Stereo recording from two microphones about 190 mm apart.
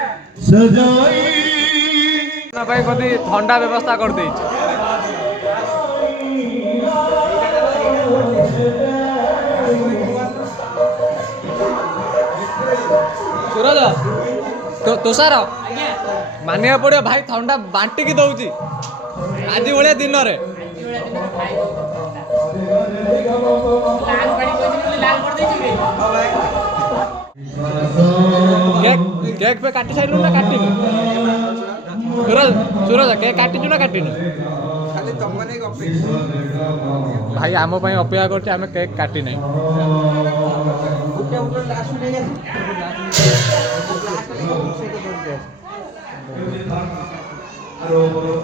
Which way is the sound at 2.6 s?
5° right (ahead or behind).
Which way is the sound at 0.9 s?
85° right.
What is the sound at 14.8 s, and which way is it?
A man's voice, 25° right (ahead or behind).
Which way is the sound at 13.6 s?
30° right (ahead or behind).